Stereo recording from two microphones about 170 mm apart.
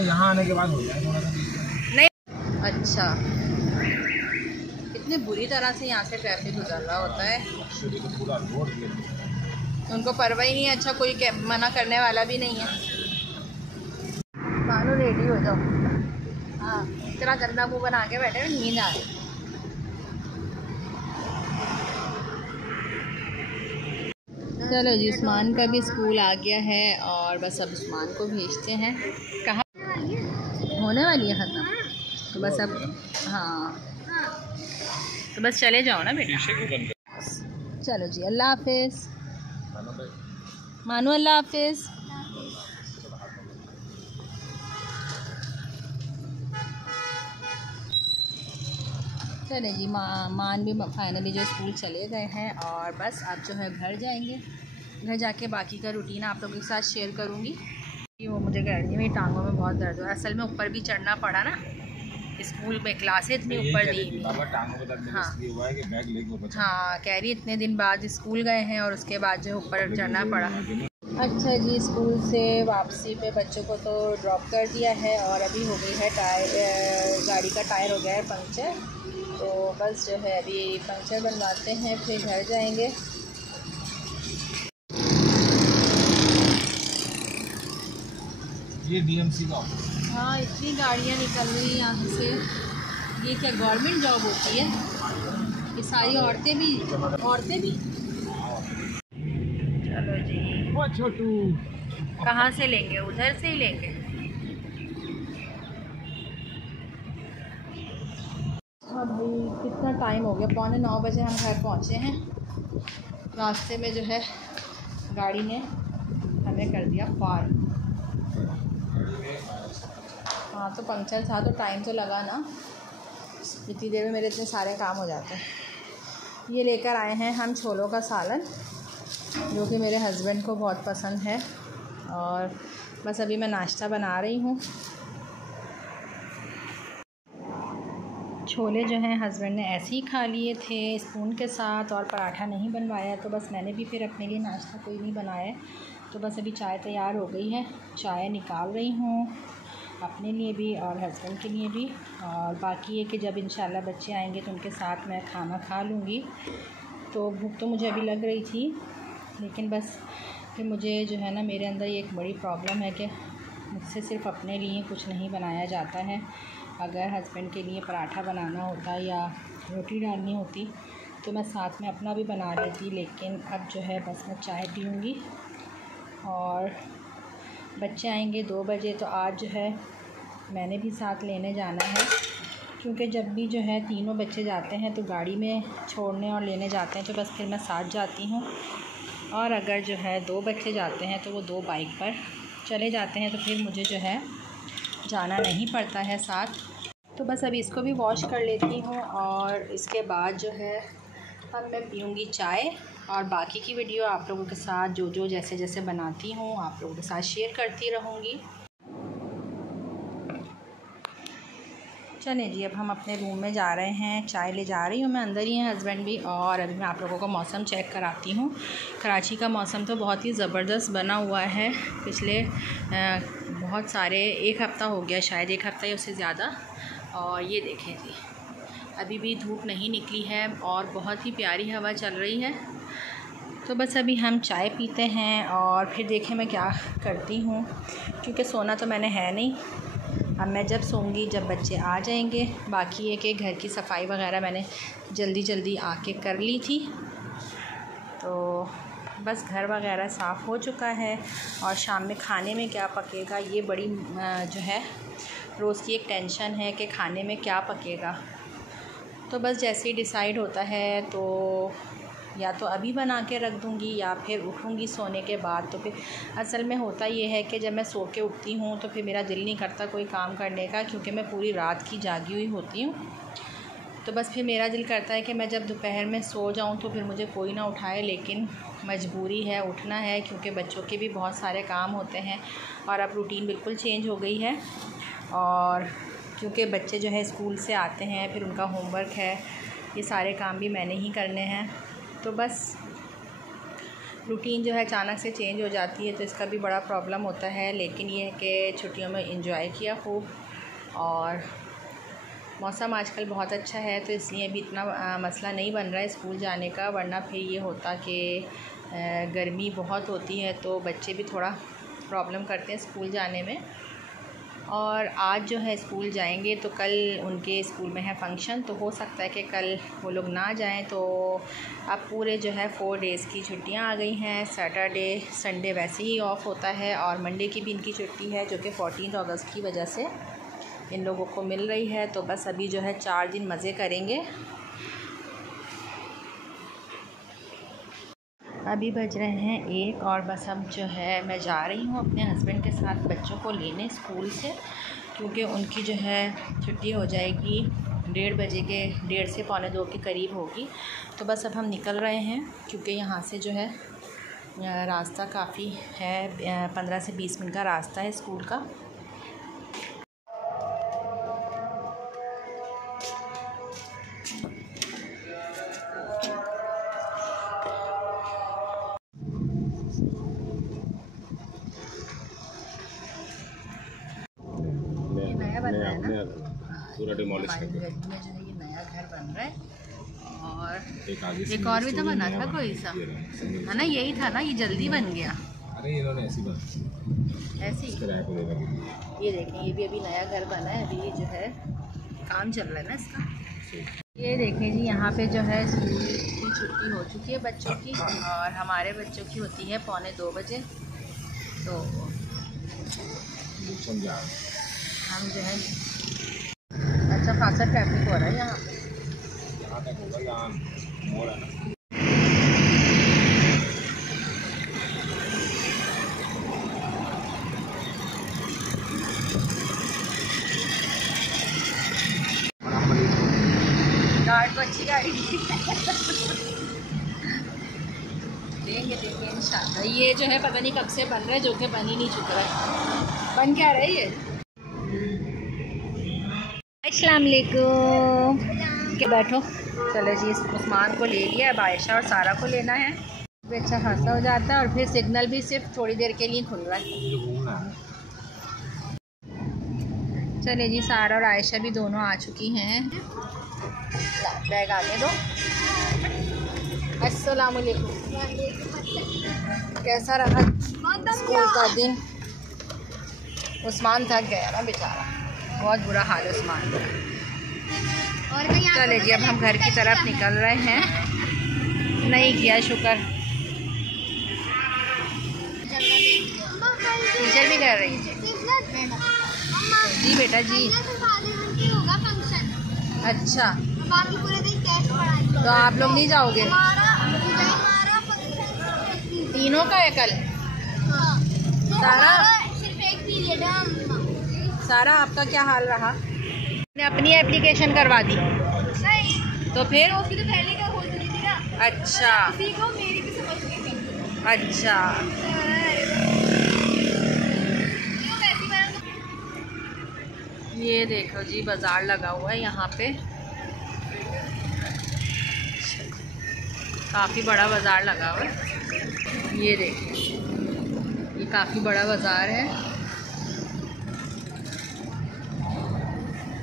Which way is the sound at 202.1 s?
5° right (ahead or behind).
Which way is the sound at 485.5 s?
20° left (ahead or behind).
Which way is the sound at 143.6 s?
10° right (ahead or behind).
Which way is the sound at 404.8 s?
90° left.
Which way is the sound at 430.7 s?
40° left (ahead or behind).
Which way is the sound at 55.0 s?
15° left (ahead or behind).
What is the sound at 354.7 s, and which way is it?
A woman's voice, 35° right (ahead or behind).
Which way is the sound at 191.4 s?
5° left (ahead or behind).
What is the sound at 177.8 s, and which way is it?
Speech, 10° right (ahead or behind).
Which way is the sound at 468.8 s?
10° left (ahead or behind).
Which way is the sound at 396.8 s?
15° left (ahead or behind).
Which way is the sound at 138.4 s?
5° left (ahead or behind).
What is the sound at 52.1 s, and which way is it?
A woman's voice, 15° left (ahead or behind).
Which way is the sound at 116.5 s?
10° left (ahead or behind).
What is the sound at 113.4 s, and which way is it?
A woman's voice, centre (ahead or behind).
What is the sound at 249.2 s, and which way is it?
A woman's voice, 5° left (ahead or behind).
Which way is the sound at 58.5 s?
5° left (ahead or behind).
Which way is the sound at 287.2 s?
10° left (ahead or behind).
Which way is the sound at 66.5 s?
10° left (ahead or behind).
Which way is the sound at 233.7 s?
10° left (ahead or behind).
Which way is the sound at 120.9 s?
20° left (ahead or behind).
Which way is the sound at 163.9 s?
10° right (ahead or behind).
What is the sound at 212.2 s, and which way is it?
A woman's voice, 20° left (ahead or behind).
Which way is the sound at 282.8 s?
5° left (ahead or behind).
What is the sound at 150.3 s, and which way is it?
A woman's voice, 10° right (ahead or behind).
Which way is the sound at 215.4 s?
10° left (ahead or behind).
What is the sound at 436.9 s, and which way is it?
A woman's voice, 25° left (ahead or behind).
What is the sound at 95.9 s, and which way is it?
A woman's voice, 45° left (ahead or behind).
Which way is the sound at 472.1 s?
Centre (ahead or behind).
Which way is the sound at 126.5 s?
15° left (ahead or behind).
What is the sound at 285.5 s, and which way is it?
A woman's voice, 15° left (ahead or behind).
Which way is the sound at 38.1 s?
20° left (ahead or behind).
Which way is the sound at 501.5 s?
25° left (ahead or behind).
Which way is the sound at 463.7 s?
10° left (ahead or behind).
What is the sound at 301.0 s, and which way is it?
Speech, 20° right (ahead or behind).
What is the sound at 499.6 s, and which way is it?
Speech, 35° left (ahead or behind).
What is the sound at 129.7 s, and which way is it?
A woman's voice, 20° left (ahead or behind).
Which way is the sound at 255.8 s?
5° left (ahead or behind).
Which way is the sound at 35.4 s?
10° left (ahead or behind).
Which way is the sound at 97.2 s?
20° left (ahead or behind).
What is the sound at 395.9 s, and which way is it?
Roaring cats, 75° left (ahead or behind).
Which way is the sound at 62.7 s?
5° left (ahead or behind).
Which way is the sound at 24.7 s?
30° left (ahead or behind).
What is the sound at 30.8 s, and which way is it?
Speech, 20° left (ahead or behind).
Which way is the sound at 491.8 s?
20° left (ahead or behind).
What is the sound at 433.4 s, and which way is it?
A woman's voice, 45° left (ahead or behind).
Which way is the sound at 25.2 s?
45° left (ahead or behind).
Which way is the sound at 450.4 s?
5° left (ahead or behind).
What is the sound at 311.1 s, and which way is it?
Speech, 5° left (ahead or behind).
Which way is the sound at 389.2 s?
10° right (ahead or behind).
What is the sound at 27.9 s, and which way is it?
A woman's voice, 25° left (ahead or behind).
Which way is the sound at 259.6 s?
Centre (ahead or behind).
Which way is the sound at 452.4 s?
25° left (ahead or behind).